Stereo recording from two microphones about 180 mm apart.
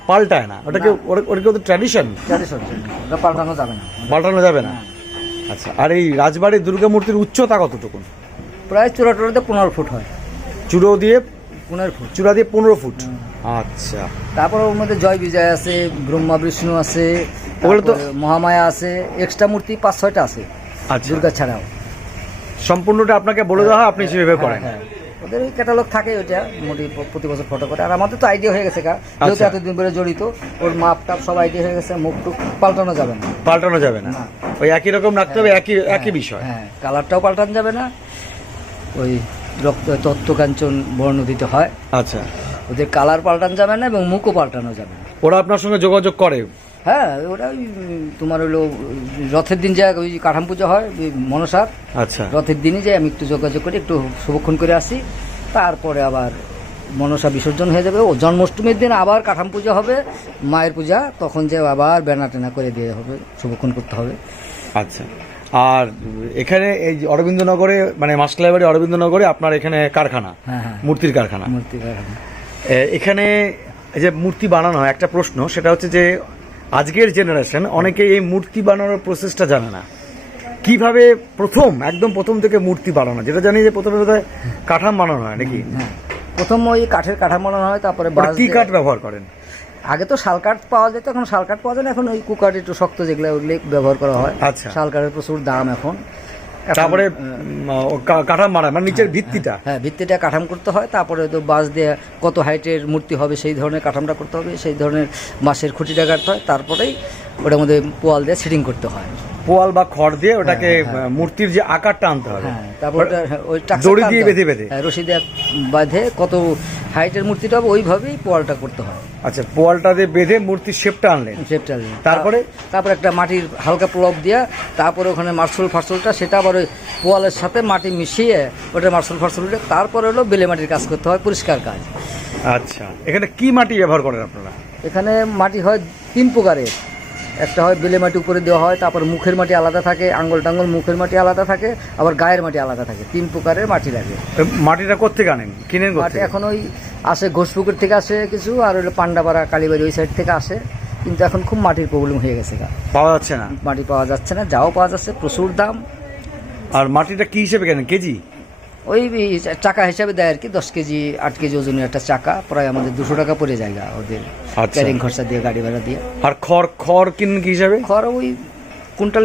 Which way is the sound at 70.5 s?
10° left (ahead or behind).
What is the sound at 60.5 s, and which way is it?
Speech, 20° left (ahead or behind).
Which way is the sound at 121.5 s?
5° left (ahead or behind).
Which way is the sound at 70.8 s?
10° right (ahead or behind).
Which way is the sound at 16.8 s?
30° left (ahead or behind).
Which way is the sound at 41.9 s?
5° right (ahead or behind).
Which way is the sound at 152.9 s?
5° left (ahead or behind).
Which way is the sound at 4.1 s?
10° right (ahead or behind).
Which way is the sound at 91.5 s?
20° left (ahead or behind).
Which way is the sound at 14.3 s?
10° left (ahead or behind).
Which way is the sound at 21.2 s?
10° left (ahead or behind).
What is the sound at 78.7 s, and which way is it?
Speech, 5° right (ahead or behind).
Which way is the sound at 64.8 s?
10° right (ahead or behind).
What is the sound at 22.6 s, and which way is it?
Speech, centre (ahead or behind).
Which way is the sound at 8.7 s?
Centre (ahead or behind).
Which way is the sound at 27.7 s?
10° left (ahead or behind).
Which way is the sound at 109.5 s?
10° right (ahead or behind).